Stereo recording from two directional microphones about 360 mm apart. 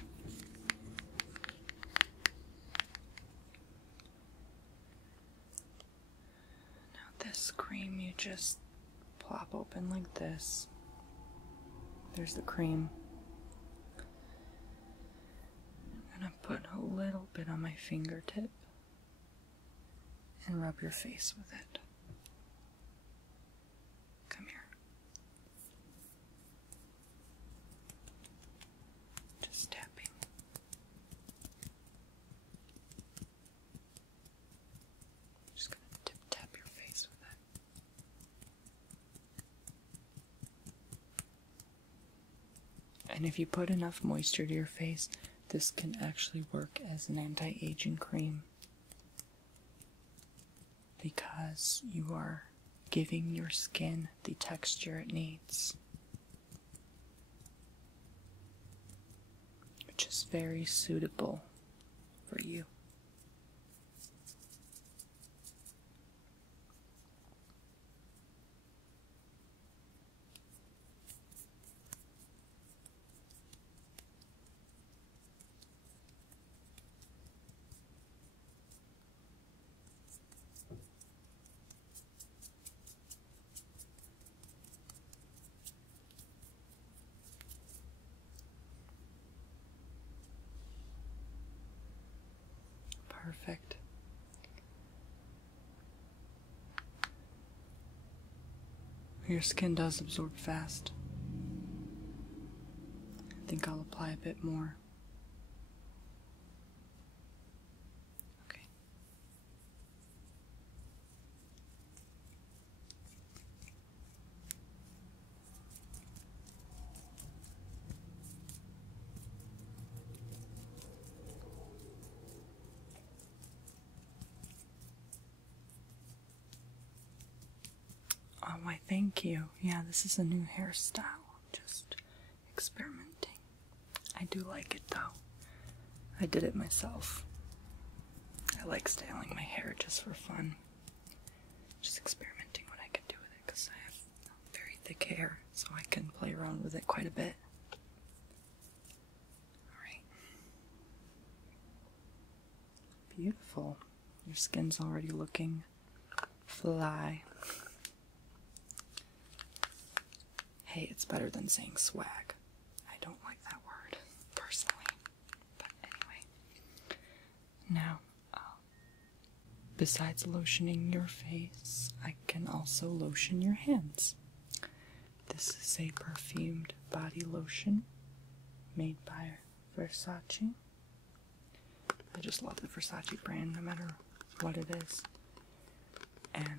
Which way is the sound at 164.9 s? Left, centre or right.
Right.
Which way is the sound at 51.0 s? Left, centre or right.
Centre.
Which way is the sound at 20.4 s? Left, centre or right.
Centre.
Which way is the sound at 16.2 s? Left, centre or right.
Centre.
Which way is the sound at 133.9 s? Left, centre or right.
Centre.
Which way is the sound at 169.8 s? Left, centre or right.
Left.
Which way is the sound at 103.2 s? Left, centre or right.
Centre.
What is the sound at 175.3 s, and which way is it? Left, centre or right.
Speech, centre.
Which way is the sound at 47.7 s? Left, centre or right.
Centre.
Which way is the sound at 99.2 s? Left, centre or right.
Centre.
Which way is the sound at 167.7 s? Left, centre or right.
Left.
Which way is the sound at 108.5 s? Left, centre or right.
Centre.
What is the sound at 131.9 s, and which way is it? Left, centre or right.
Whispering, centre.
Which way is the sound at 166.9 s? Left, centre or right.
Left.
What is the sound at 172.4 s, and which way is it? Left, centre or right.
Speech, centre.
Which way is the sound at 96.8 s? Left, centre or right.
Centre.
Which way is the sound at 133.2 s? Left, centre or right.
Centre.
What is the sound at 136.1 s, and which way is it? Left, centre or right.
Speech, centre.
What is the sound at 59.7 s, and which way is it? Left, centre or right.
Speech, centre.